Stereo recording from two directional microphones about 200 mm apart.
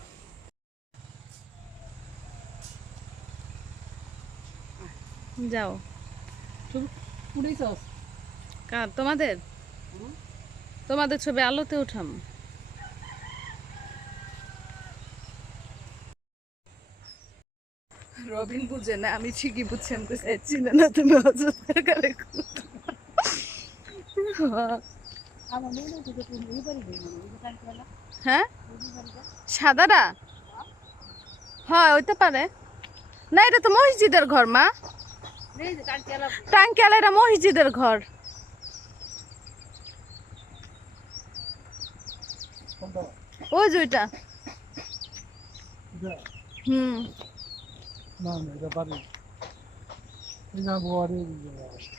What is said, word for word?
যাও কার তোমাদের তোমাদের ছবি আলোতে উঠাম। রবিন বুঝে না, আমি ঠিকই বুঝছি। আমি চাইছি না না তুমি অযথা করে হ্যাঁ সাদারা হ্যাঁ ওইতে পারে না। এটা তো মসজিদের ঘর মা, টাঙ্কিয়ালা এটা মসজিদের ঘর। ওই যে ওইটা হুম না না এটা বাড়ি না বাড়ি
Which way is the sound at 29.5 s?
10° right (ahead or behind).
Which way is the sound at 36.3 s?
10° right (ahead or behind).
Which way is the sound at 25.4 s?
5° left (ahead or behind).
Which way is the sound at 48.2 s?
20° right (ahead or behind).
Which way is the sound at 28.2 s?
15° right (ahead or behind).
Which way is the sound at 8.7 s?
Centre (ahead or behind).